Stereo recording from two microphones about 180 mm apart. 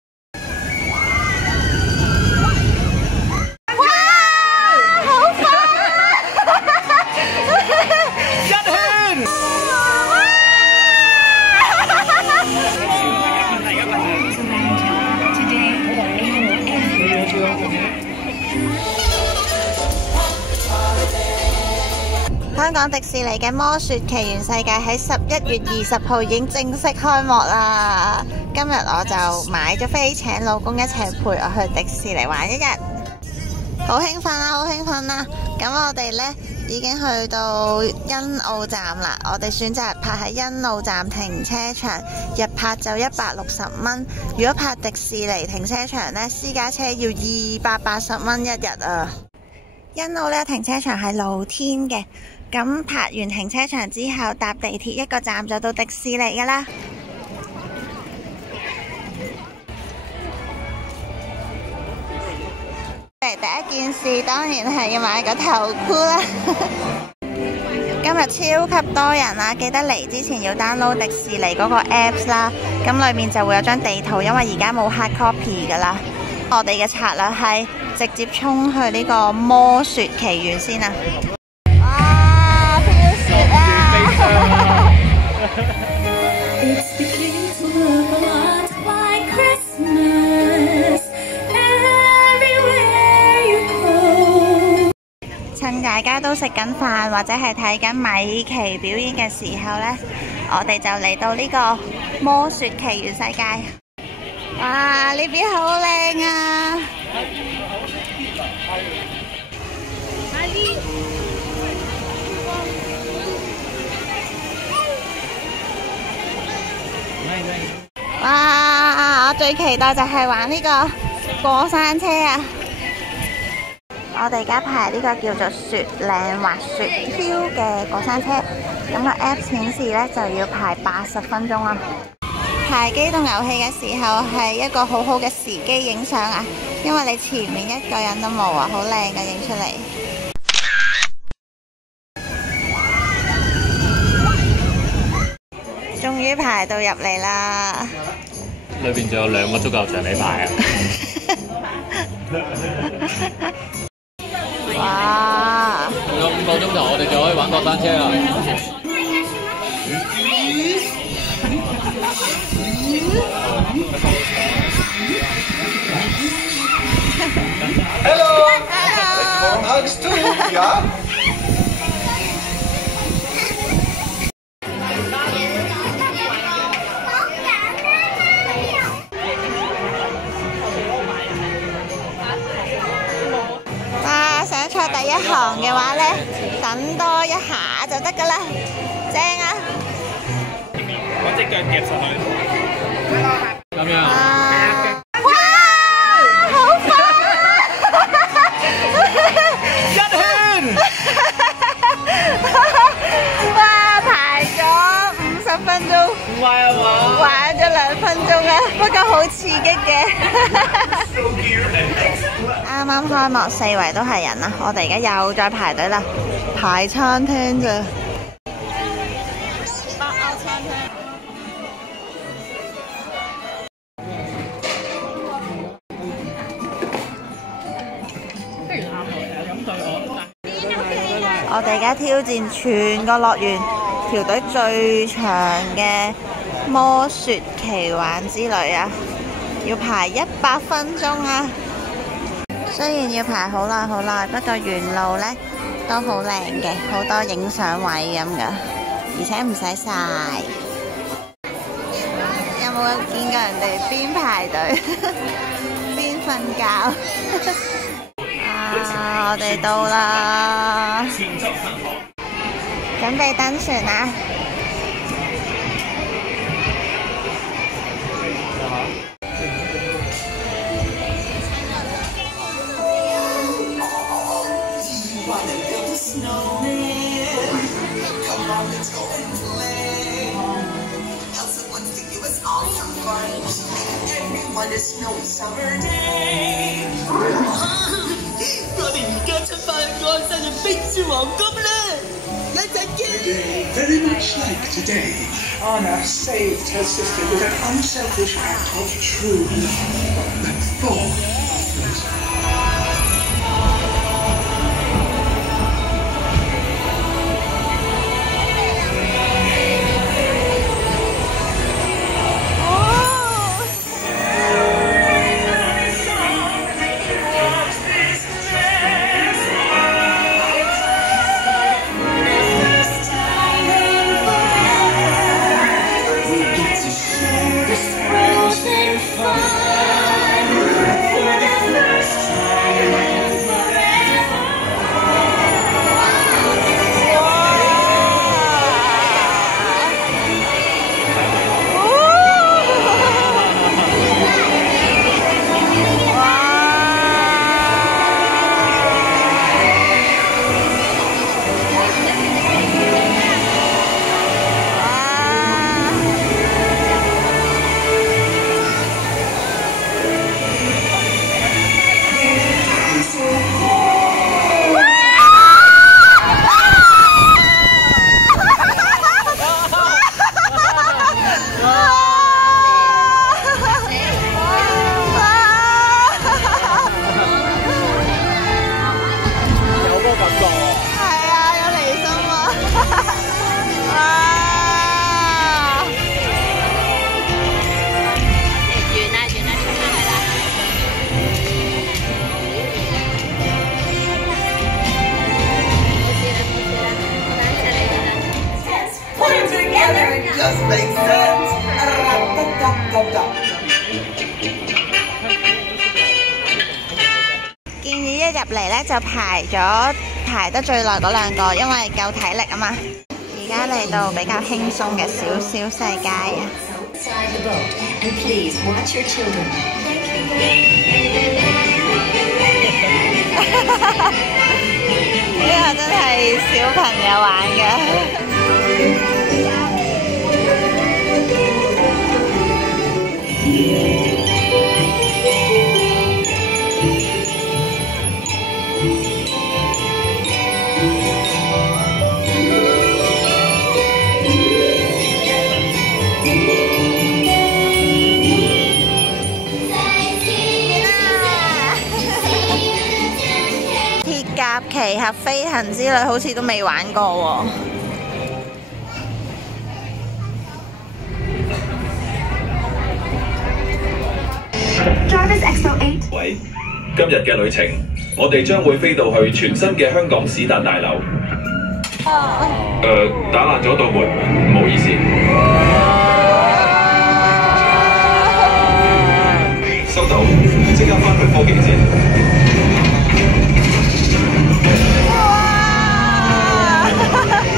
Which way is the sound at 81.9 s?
10° right (ahead or behind).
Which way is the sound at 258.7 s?
5° right (ahead or behind).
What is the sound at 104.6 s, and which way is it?
A woman's voice, 10° right (ahead or behind).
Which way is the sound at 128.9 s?
15° right (ahead or behind).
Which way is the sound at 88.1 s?
90° right.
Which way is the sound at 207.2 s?
10° right (ahead or behind).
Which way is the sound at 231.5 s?
10° right (ahead or behind).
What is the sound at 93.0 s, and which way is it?
Music, 75° right (ahead or behind).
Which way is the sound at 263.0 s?
15° right (ahead or behind).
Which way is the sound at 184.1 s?
5° left (ahead or behind).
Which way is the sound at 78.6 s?
5° left (ahead or behind).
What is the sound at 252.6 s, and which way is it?
Speech, 15° right (ahead or behind).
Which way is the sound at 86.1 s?
90° right.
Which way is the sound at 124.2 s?
20° right (ahead or behind).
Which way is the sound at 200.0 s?
25° right (ahead or behind).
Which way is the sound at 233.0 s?
10° right (ahead or behind).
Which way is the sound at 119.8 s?
15° right (ahead or behind).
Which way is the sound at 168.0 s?
10° right (ahead or behind).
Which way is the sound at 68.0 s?
5° right (ahead or behind).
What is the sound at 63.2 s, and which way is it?
Speech, 10° right (ahead or behind).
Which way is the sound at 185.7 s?
5° left (ahead or behind).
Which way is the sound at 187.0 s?
10° left (ahead or behind).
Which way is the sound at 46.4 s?
10° right (ahead or behind).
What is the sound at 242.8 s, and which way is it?
A woman's voice, 5° right (ahead or behind).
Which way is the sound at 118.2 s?
20° right (ahead or behind).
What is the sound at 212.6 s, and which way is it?
A woman's voice, 10° right (ahead or behind).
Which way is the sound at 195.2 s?
10° right (ahead or behind).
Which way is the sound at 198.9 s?
10° right (ahead or behind).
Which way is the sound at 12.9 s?
30° right (ahead or behind).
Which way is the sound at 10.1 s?
5° right (ahead or behind).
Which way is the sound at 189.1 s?
5° right (ahead or behind).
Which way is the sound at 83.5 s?
10° right (ahead or behind).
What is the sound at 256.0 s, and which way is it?
Speech, 15° right (ahead or behind).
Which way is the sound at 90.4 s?
80° right.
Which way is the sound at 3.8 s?
10° right (ahead or behind).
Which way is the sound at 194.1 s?
30° right (ahead or behind).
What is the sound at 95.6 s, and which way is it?
A woman's voice, 10° right (ahead or behind).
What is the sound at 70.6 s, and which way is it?
Speech, 10° right (ahead or behind).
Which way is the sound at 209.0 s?
10° right (ahead or behind).